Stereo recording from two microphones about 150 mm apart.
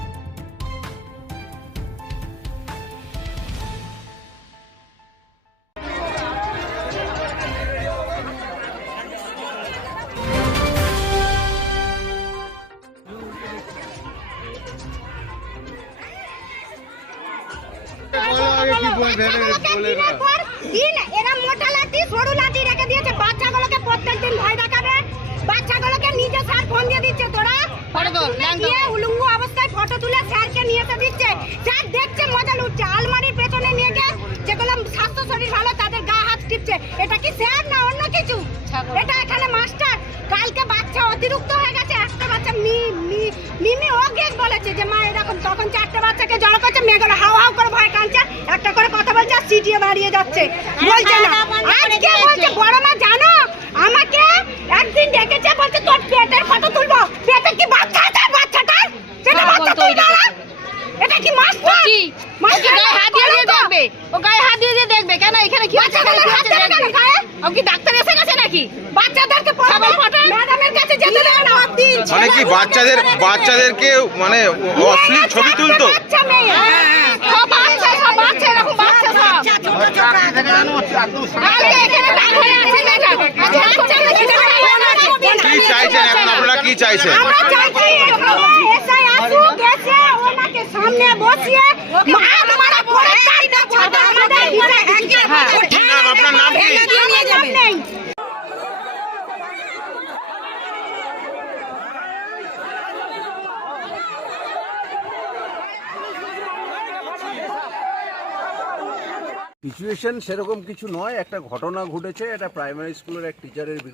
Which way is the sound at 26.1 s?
20° right (ahead or behind).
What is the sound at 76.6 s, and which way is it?
Speech, 60° right (ahead or behind).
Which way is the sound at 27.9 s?
5° right (ahead or behind).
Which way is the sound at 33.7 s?
25° right (ahead or behind).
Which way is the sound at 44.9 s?
20° right (ahead or behind).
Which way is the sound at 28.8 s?
25° right (ahead or behind).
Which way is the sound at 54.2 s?
20° right (ahead or behind).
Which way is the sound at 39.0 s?
20° right (ahead or behind).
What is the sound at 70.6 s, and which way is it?
A child's voice, 25° right (ahead or behind).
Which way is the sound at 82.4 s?
25° right (ahead or behind).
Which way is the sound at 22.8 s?
20° right (ahead or behind).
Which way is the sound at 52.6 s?
20° right (ahead or behind).